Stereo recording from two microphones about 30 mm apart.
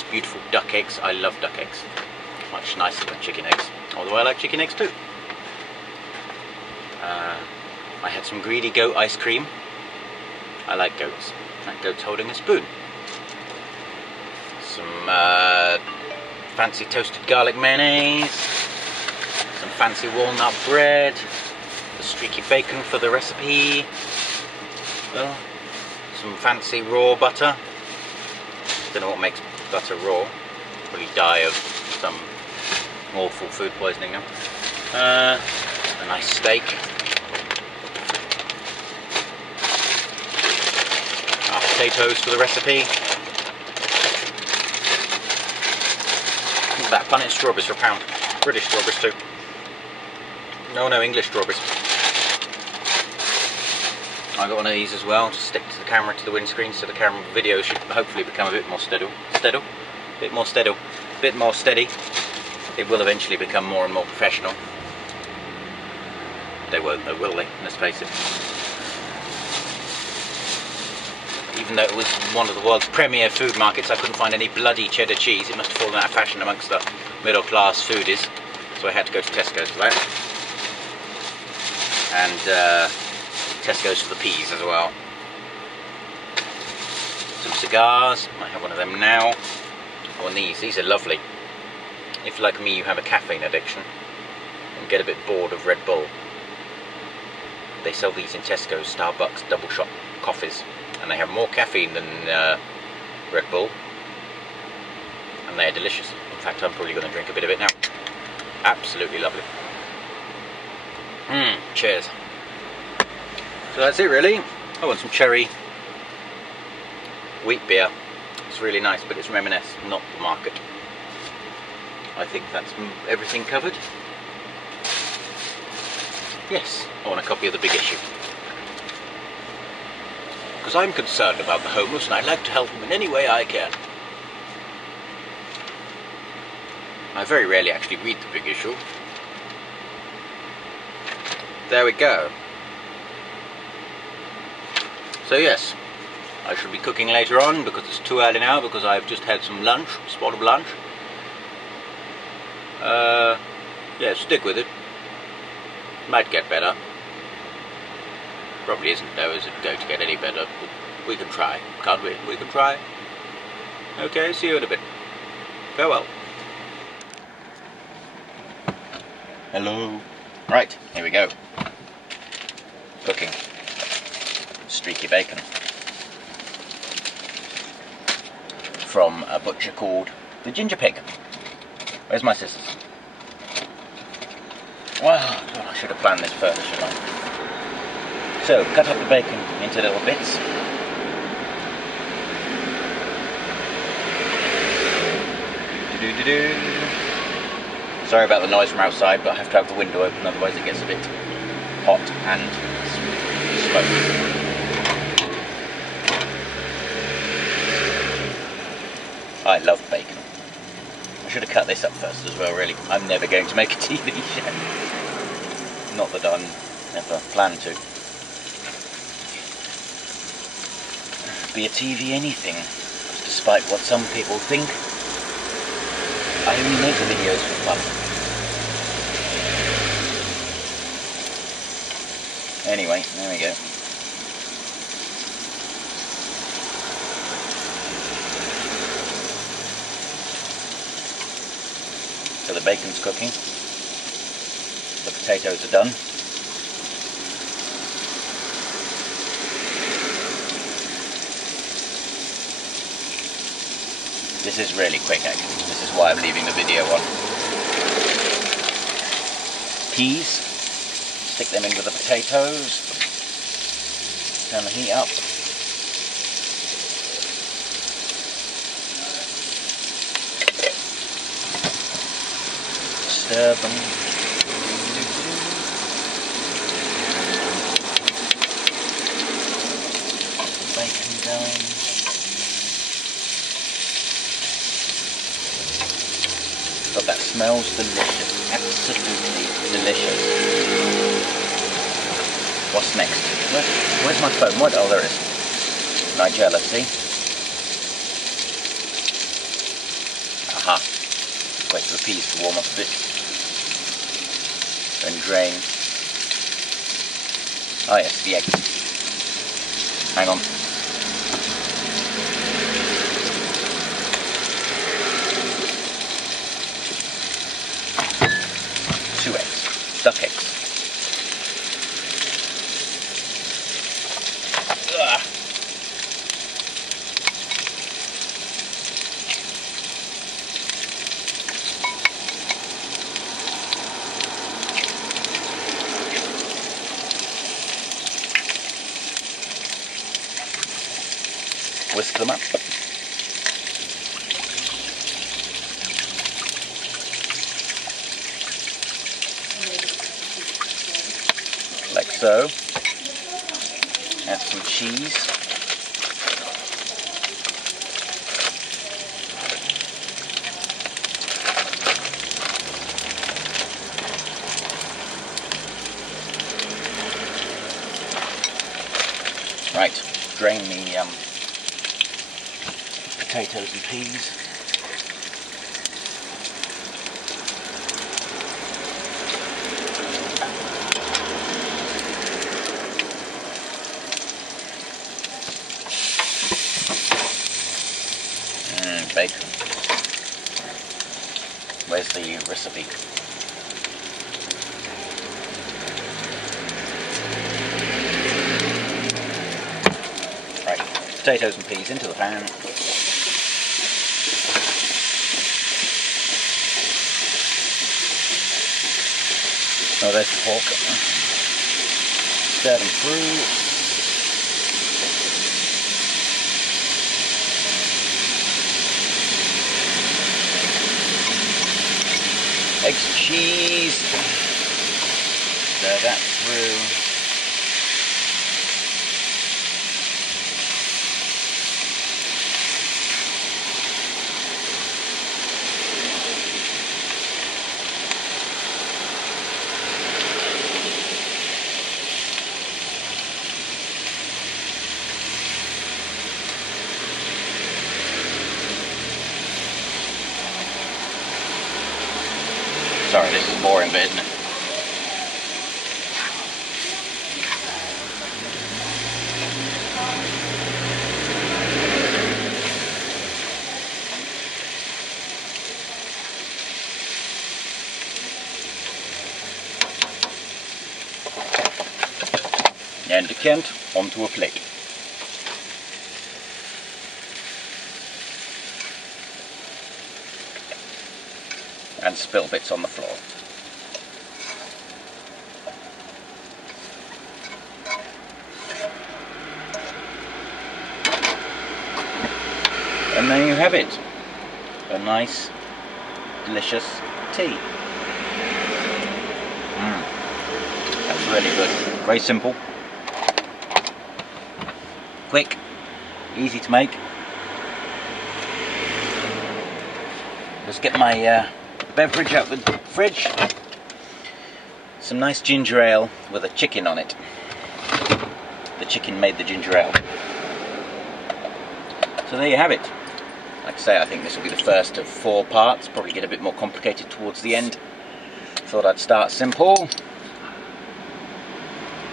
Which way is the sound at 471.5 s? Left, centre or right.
Right.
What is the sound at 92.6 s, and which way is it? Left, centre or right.
Speech, centre.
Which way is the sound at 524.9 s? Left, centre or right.
Centre.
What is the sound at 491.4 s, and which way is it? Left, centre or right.
Printer, right.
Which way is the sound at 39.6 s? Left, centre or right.
Right.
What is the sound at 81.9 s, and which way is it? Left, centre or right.
Vehicle, right.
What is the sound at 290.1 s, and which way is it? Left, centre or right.
Speech, right.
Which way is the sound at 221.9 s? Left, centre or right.
Centre.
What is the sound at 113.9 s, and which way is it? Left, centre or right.
Speech, right.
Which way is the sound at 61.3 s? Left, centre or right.
Right.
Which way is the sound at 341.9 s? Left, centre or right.
Centre.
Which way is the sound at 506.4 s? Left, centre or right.
Centre.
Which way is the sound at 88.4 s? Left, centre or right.
Centre.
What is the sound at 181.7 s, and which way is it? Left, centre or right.
Speech, left.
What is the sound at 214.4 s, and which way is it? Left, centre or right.
Speech, right.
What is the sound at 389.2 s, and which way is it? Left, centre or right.
Frying, centre.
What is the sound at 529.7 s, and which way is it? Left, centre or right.
Speech, centre.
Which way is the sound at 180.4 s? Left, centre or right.
Left.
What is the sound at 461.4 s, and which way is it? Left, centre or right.
Vehicle, right.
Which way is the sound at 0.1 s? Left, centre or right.
Centre.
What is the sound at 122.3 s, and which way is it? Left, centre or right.
Speech, right.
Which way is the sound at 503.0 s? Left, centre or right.
Right.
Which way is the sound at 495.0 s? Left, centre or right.
Centre.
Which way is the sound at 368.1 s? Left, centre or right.
Centre.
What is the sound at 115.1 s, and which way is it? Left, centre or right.
Speech, centre.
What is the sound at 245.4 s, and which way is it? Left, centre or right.
Speech, centre.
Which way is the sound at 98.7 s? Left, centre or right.
Centre.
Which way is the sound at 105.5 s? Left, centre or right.
Centre.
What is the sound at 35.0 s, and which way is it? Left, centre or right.
Speech, right.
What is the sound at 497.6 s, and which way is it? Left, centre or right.
Vehicle, right.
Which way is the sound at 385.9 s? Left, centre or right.
Right.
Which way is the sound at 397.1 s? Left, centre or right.
Right.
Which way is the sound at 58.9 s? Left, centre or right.
Right.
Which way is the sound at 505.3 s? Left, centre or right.
Left.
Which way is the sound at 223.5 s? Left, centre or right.
Centre.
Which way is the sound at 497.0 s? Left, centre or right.
Right.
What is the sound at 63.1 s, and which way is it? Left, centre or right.
Speech, centre.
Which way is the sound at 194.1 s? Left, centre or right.
Right.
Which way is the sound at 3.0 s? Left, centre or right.
Centre.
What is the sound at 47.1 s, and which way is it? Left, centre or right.
Speech, right.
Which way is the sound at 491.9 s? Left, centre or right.
Right.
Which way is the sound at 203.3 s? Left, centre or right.
Right.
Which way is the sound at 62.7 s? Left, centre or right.
Right.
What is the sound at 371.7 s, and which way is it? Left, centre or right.
Frying, right.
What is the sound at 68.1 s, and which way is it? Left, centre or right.
Vehicle, right.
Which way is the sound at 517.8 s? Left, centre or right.
Left.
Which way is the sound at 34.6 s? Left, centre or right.
Right.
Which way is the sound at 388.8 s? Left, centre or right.
Centre.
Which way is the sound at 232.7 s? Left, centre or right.
Centre.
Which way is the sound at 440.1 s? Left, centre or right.
Right.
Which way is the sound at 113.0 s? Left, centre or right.
Left.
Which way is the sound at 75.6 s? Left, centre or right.
Centre.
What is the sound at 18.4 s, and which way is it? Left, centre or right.
Wood, right.